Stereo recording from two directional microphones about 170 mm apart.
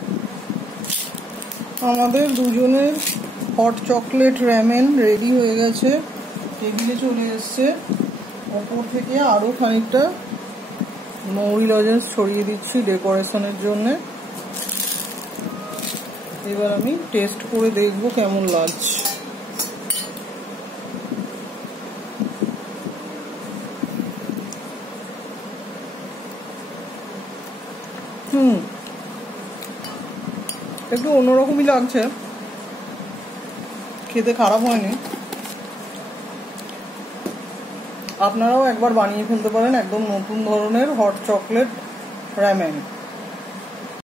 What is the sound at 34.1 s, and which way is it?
Speech, centre (ahead or behind).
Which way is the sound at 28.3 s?
15° left (ahead or behind).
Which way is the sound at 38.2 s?
10° right (ahead or behind).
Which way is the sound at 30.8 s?
15° left (ahead or behind).